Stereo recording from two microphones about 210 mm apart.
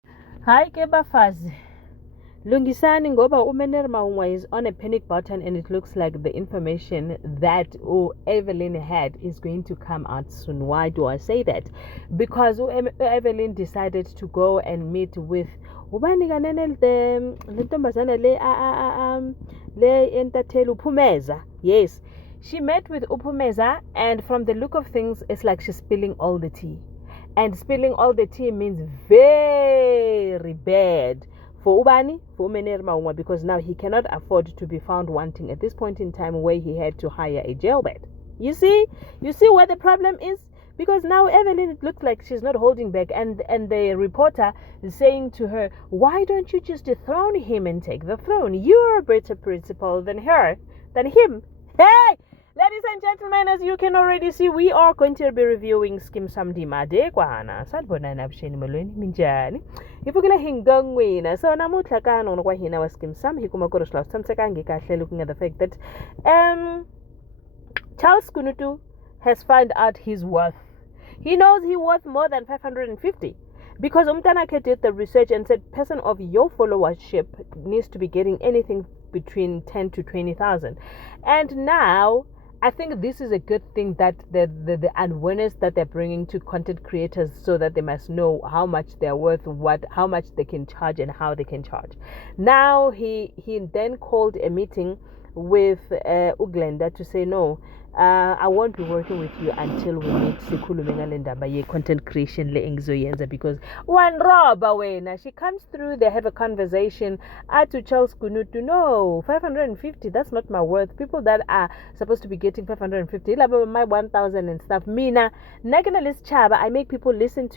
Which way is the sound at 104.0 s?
40° left (ahead or behind).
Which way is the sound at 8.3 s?
50° left (ahead or behind).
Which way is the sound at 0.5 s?
60° left (ahead or behind).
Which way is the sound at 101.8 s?
20° left (ahead or behind).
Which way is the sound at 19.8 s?
55° left (ahead or behind).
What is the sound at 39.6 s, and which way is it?
Speech, 60° left (ahead or behind).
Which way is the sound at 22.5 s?
50° left (ahead or behind).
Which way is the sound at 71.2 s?
50° left (ahead or behind).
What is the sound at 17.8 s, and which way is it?
Speech, 55° left (ahead or behind).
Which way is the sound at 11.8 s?
45° left (ahead or behind).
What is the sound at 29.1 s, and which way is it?
Speech, 40° left (ahead or behind).